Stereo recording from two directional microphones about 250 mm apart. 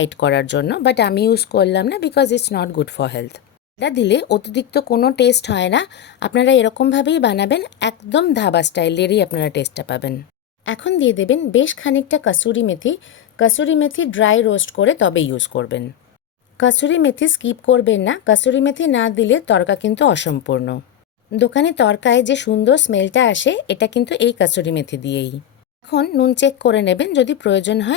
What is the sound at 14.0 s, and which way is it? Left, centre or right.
Speech, left.